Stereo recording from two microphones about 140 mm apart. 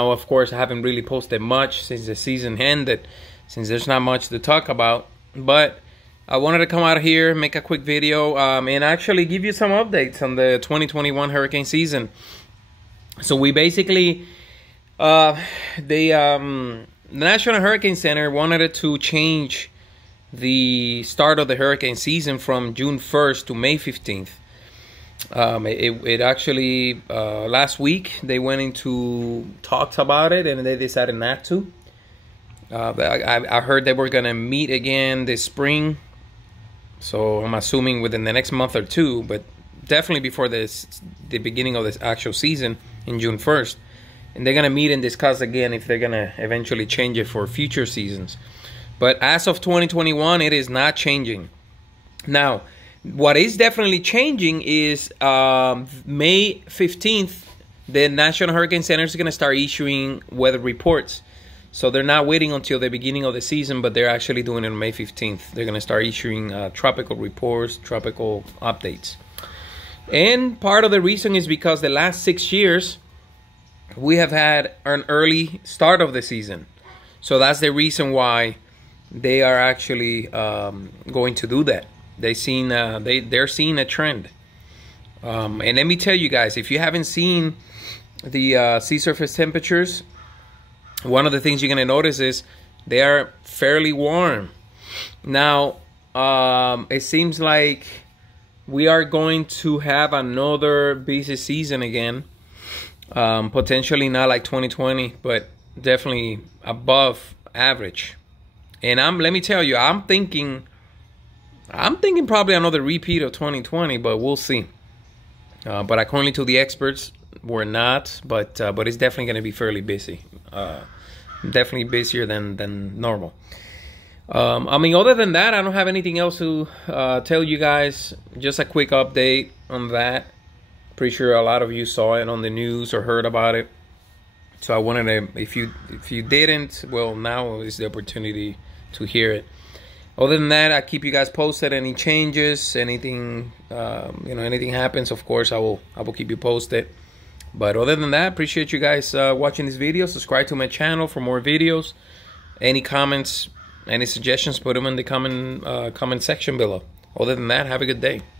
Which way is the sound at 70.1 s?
5° right (ahead or behind).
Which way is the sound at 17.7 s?
15° left (ahead or behind).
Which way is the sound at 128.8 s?
10° left (ahead or behind).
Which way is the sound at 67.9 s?
15° left (ahead or behind).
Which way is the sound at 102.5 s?
15° left (ahead or behind).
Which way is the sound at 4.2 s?
15° left (ahead or behind).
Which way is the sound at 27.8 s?
10° left (ahead or behind).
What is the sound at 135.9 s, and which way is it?
Speech, 20° left (ahead or behind).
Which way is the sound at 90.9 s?
Centre (ahead or behind).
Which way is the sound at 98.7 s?
15° right (ahead or behind).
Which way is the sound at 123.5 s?
25° left (ahead or behind).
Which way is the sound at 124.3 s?
5° right (ahead or behind).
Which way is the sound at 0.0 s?
10° right (ahead or behind).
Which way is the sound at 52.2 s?
15° left (ahead or behind).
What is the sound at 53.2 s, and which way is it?
Speech, 5° left (ahead or behind).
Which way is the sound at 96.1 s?
15° left (ahead or behind).